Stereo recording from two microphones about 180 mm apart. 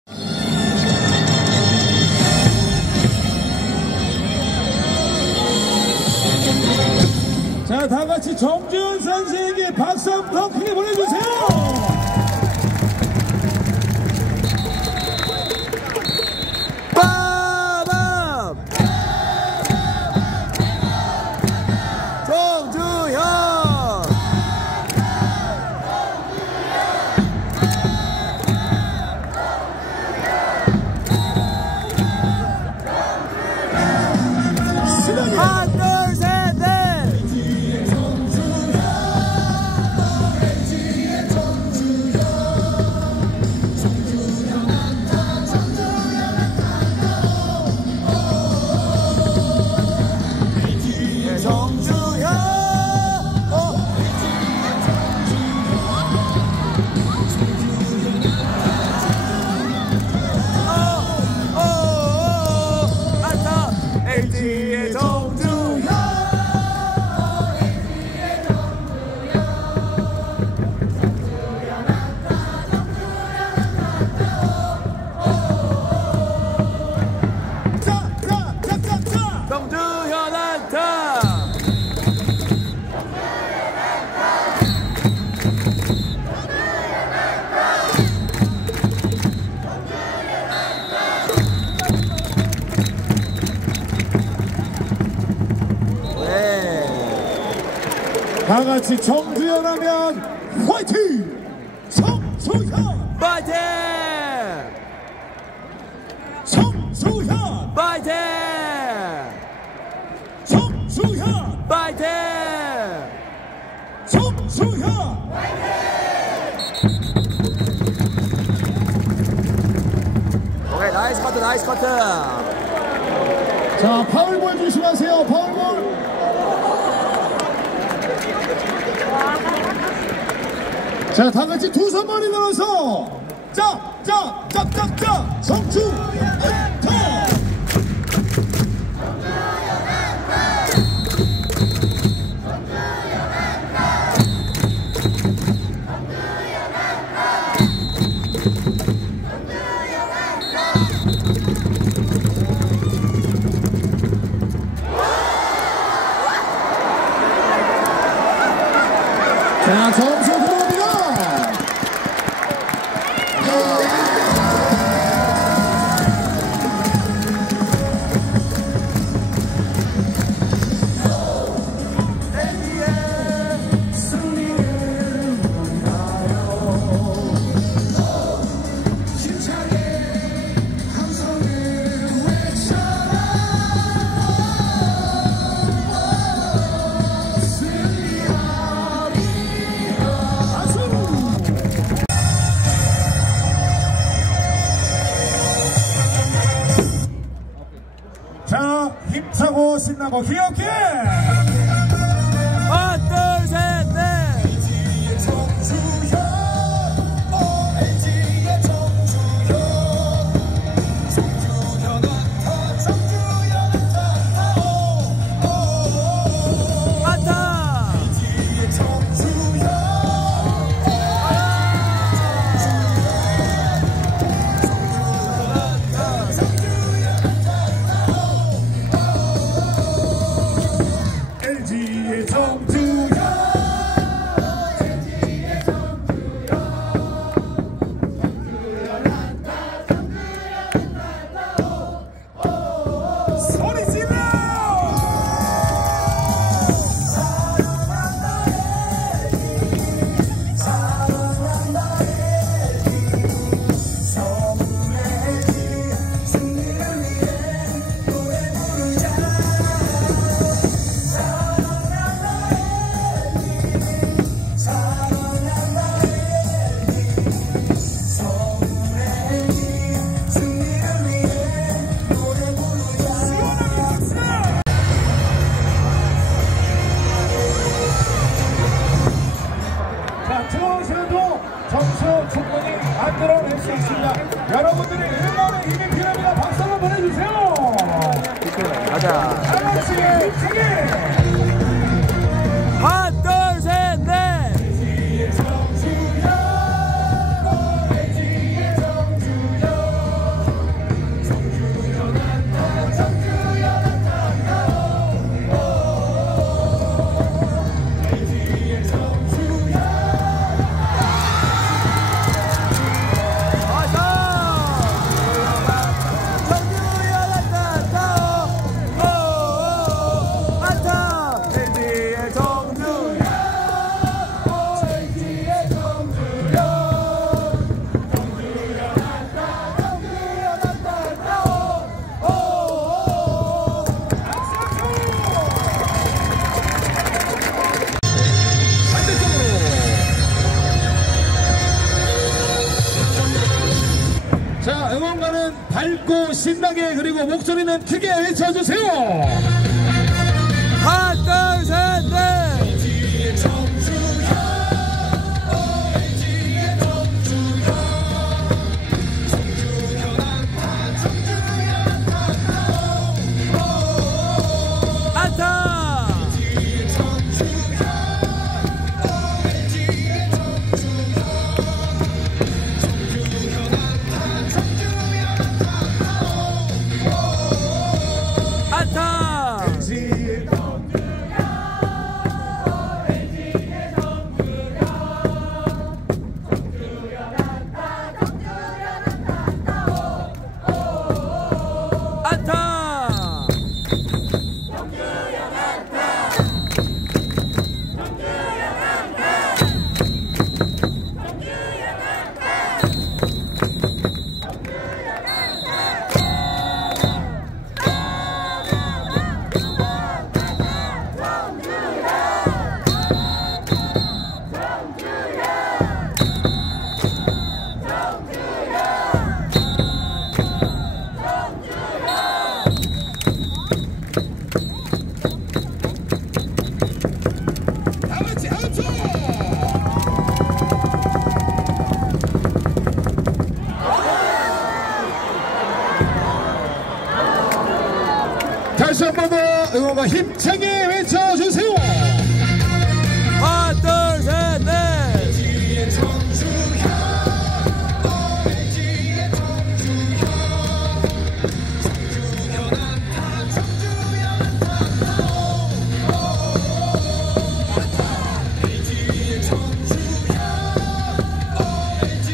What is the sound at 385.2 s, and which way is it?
Music, 30° right (ahead or behind).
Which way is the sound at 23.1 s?
20° right (ahead or behind).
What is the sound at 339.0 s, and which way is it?
Music, 10° right (ahead or behind).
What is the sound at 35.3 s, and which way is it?
Music, 20° right (ahead or behind).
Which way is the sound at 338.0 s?
5° left (ahead or behind).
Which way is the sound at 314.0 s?
15° right (ahead or behind).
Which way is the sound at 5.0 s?
35° right (ahead or behind).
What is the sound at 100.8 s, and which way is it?
Speech, 10° right (ahead or behind).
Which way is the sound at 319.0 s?
15° right (ahead or behind).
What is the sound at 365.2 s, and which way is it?
Music, 10° left (ahead or behind).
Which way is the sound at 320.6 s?
15° right (ahead or behind).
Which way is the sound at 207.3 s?
45° right (ahead or behind).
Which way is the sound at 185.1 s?
70° left (ahead or behind).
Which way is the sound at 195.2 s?
45° right (ahead or behind).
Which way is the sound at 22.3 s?
20° right (ahead or behind).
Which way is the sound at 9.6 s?
15° left (ahead or behind).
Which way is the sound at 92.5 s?
70° right (ahead or behind).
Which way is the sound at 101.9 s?
15° left (ahead or behind).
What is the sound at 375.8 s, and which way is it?
Music, 5° left (ahead or behind).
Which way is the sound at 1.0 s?
35° right (ahead or behind).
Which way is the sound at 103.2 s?
15° left (ahead or behind).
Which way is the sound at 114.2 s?
15° left (ahead or behind).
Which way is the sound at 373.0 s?
10° left (ahead or behind).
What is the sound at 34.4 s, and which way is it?
Music, 15° left (ahead or behind).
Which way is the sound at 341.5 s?
5° left (ahead or behind).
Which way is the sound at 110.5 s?
15° left (ahead or behind).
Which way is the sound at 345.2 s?
5° left (ahead or behind).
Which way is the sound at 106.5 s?
15° left (ahead or behind).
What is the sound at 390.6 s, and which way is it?
Music, 30° right (ahead or behind).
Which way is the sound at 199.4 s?
50° right (ahead or behind).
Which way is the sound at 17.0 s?
20° right (ahead or behind).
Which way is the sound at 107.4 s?
10° left (ahead or behind).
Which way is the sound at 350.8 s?
15° right (ahead or behind).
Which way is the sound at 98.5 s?
15° left (ahead or behind).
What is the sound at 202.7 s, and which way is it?
Music, 10° right (ahead or behind).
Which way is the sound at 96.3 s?
25° right (ahead or behind).